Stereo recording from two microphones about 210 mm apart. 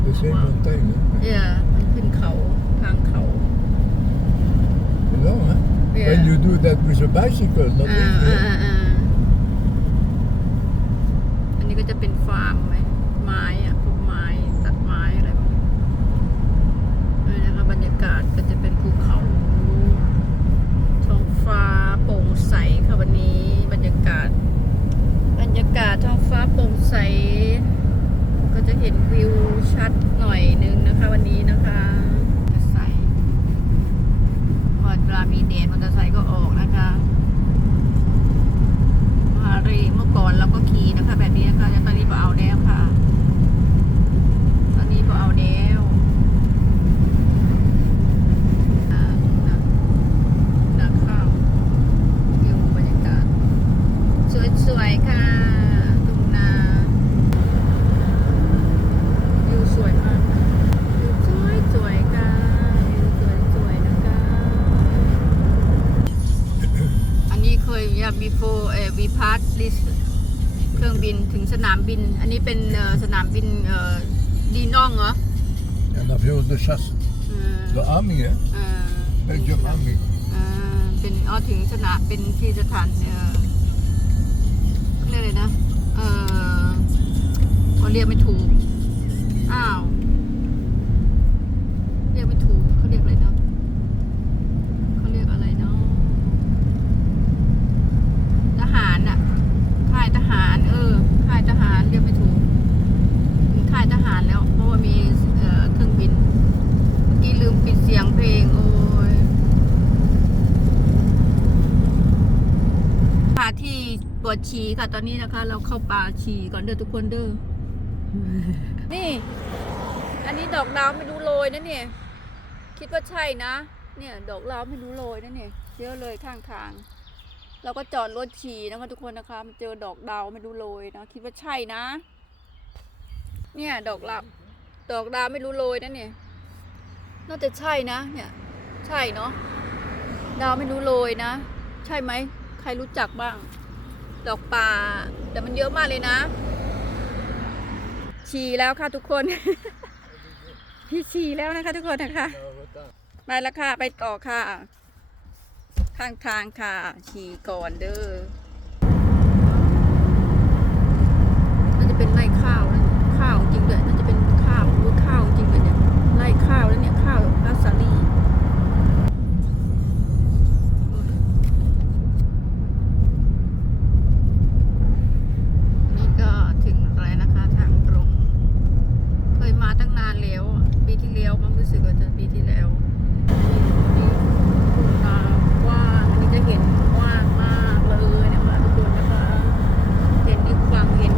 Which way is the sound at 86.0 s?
Centre (ahead or behind).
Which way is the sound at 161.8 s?
5° right (ahead or behind).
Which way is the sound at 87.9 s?
Centre (ahead or behind).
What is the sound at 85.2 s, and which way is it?
Speech, 5° left (ahead or behind).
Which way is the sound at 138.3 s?
45° right (ahead or behind).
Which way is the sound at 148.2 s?
5° right (ahead or behind).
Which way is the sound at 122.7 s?
5° right (ahead or behind).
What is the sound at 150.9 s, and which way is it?
Speech, 5° right (ahead or behind).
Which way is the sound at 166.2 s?
5° right (ahead or behind).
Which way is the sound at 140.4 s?
5° right (ahead or behind).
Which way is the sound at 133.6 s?
5° right (ahead or behind).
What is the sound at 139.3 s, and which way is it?
Vehicle, 55° right (ahead or behind).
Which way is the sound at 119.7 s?
25° right (ahead or behind).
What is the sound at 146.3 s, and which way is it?
Vehicle, 50° right (ahead or behind).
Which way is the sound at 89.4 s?
5° left (ahead or behind).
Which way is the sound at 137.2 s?
Centre (ahead or behind).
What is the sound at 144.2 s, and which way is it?
Speech, centre (ahead or behind).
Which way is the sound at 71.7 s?
Centre (ahead or behind).